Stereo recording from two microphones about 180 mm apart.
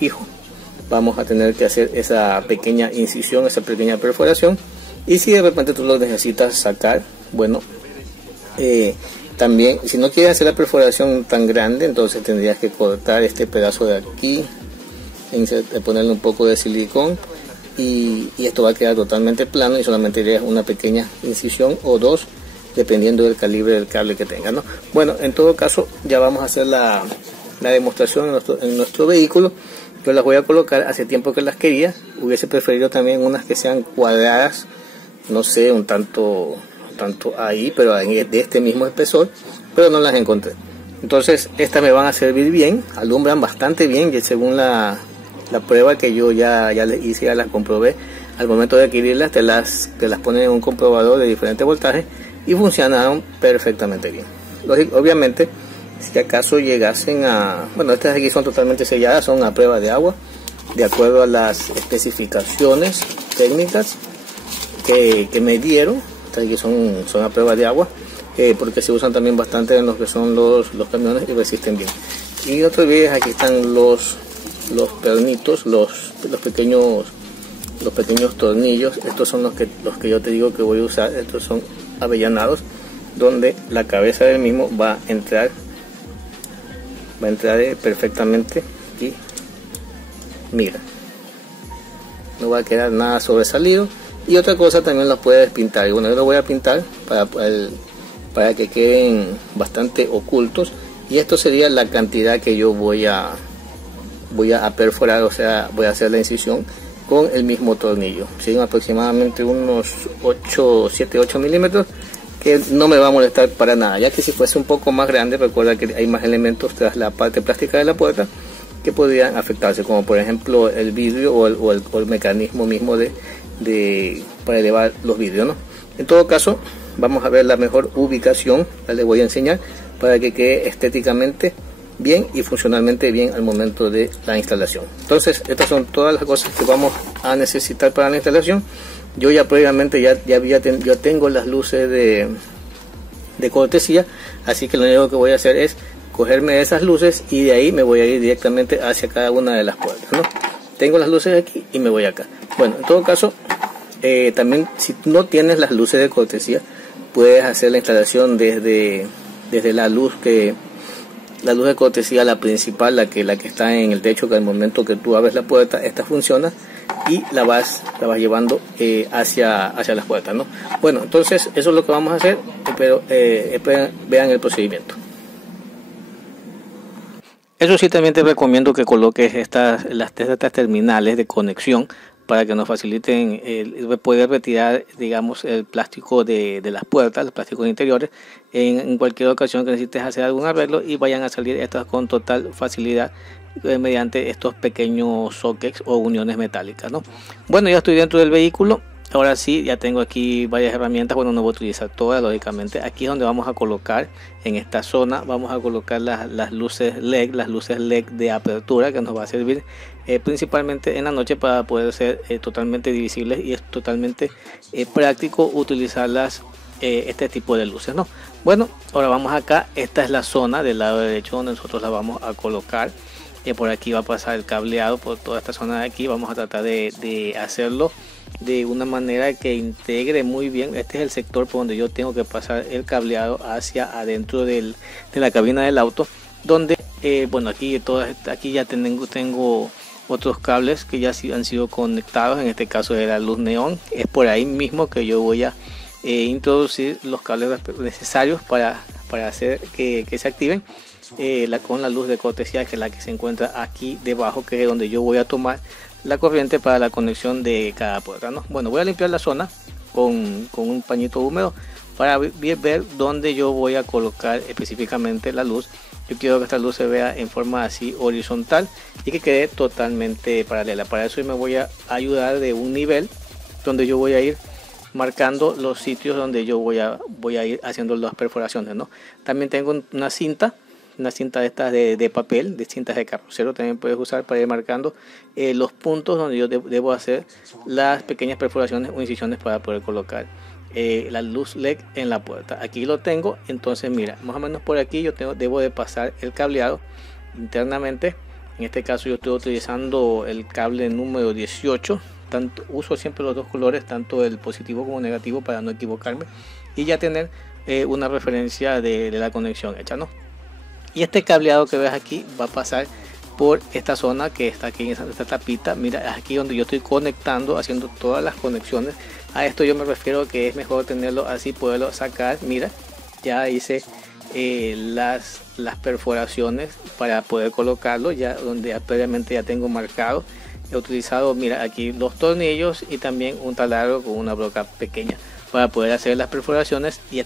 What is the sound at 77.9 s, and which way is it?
Speech, 25° right (ahead or behind).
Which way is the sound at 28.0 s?
15° right (ahead or behind).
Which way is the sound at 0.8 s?
25° right (ahead or behind).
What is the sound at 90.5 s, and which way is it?
Speech, 15° right (ahead or behind).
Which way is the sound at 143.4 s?
5° right (ahead or behind).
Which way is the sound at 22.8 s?
25° right (ahead or behind).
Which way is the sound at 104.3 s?
20° right (ahead or behind).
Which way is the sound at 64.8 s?
20° right (ahead or behind).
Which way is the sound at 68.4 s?
20° right (ahead or behind).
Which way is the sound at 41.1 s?
Centre (ahead or behind).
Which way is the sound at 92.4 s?
15° right (ahead or behind).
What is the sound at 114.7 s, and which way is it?
Speech, 5° left (ahead or behind).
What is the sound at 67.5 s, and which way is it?
Speech, 10° right (ahead or behind).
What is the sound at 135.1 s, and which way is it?
Speech, 10° right (ahead or behind).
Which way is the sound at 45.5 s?
20° right (ahead or behind).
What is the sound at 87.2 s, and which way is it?
Speech, 10° right (ahead or behind).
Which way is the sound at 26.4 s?
30° left (ahead or behind).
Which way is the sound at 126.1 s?
Centre (ahead or behind).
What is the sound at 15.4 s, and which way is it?
Speech, 25° right (ahead or behind).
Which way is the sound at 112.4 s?
10° right (ahead or behind).